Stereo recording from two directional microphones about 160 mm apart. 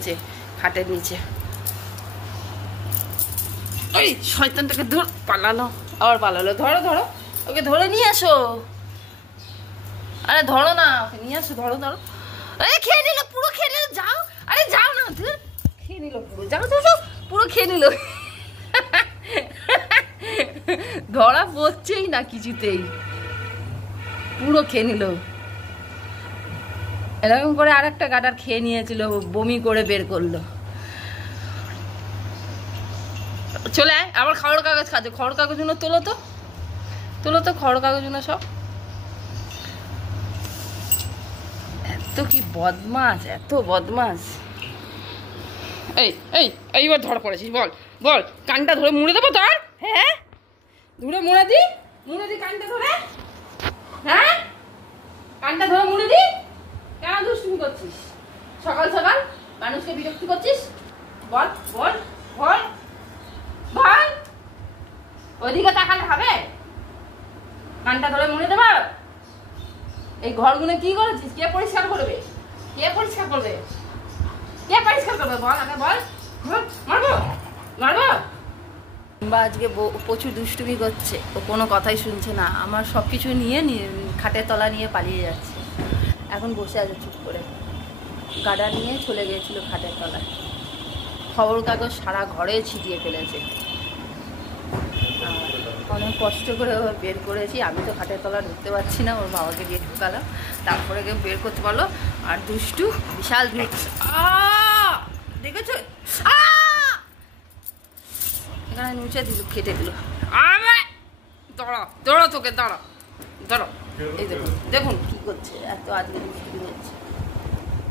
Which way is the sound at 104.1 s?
20° left (ahead or behind).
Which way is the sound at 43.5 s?
20° right (ahead or behind).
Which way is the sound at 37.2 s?
Centre (ahead or behind).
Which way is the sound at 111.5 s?
5° left (ahead or behind).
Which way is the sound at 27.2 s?
Centre (ahead or behind).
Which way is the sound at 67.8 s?
5° left (ahead or behind).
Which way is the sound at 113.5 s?
10° left (ahead or behind).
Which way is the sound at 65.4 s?
10° left (ahead or behind).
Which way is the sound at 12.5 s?
15° right (ahead or behind).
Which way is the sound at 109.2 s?
5° left (ahead or behind).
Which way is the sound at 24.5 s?
Centre (ahead or behind).